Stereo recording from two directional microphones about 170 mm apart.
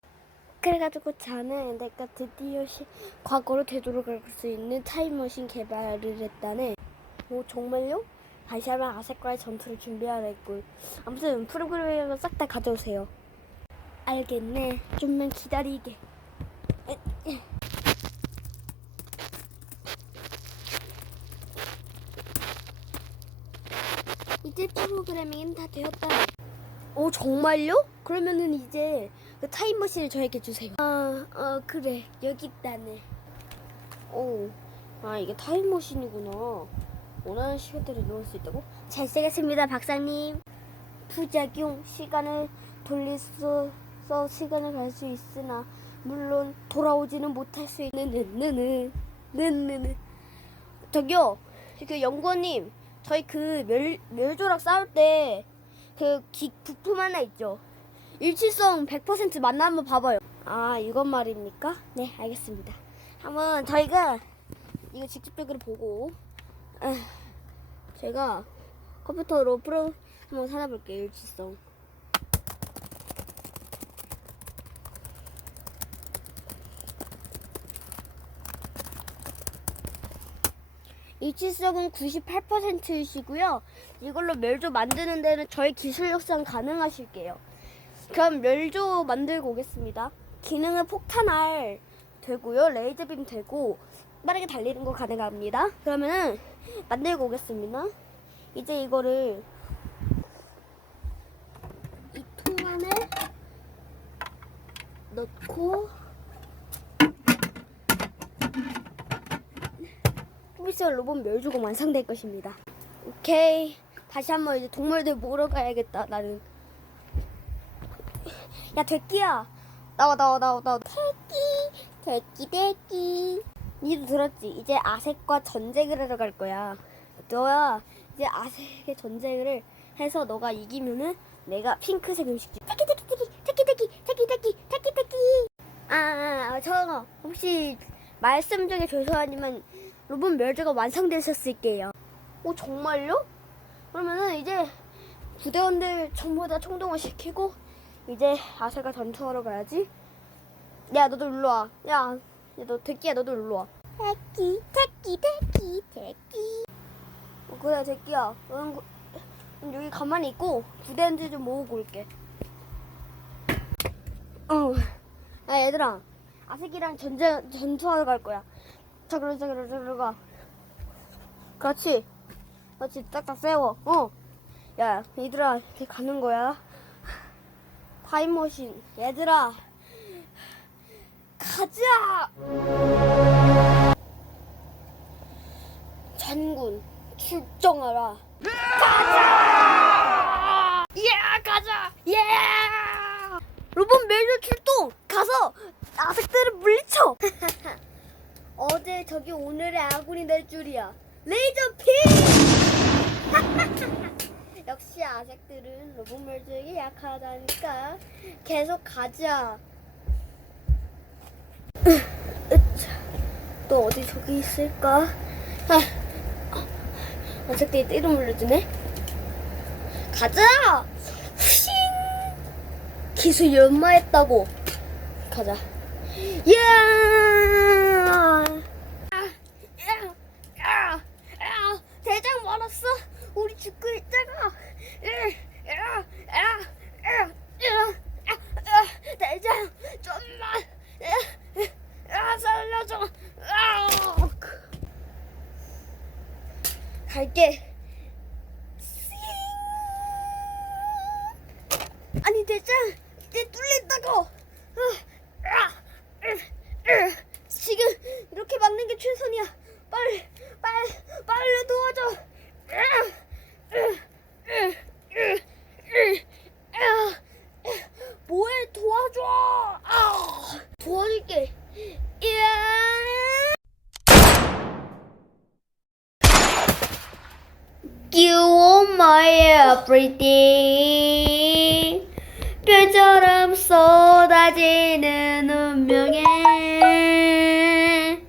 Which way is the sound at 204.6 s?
5° left (ahead or behind).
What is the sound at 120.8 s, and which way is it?
Child singing, 15° left (ahead or behind).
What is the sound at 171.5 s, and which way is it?
Speech, 10° left (ahead or behind).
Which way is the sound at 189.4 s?
Centre (ahead or behind).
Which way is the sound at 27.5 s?
Centre (ahead or behind).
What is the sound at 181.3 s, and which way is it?
Speech, 40° left (ahead or behind).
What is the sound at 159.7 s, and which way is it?
A woman's voice, centre (ahead or behind).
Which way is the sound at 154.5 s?
10° left (ahead or behind).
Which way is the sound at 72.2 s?
5° right (ahead or behind).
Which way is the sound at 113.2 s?
Centre (ahead or behind).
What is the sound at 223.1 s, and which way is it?
Speech, 5° right (ahead or behind).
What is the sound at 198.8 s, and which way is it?
Speech, 10° left (ahead or behind).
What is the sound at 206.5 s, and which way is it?
A woman's voice, 10° left (ahead or behind).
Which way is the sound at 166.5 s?
20° right (ahead or behind).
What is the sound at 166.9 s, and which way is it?
Speech, 5° left (ahead or behind).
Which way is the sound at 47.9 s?
25° left (ahead or behind).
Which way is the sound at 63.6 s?
Centre (ahead or behind).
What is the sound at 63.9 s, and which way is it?
A woman's voice, 20° left (ahead or behind).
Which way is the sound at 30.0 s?
30° left (ahead or behind).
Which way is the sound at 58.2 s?
20° left (ahead or behind).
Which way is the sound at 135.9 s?
10° left (ahead or behind).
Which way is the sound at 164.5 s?
Centre (ahead or behind).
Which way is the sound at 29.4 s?
5° left (ahead or behind).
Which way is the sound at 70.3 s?
20° left (ahead or behind).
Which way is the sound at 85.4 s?
5° left (ahead or behind).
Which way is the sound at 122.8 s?
5° left (ahead or behind).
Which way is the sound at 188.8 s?
20° left (ahead or behind).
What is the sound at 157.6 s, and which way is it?
A woman's voice, 15° left (ahead or behind).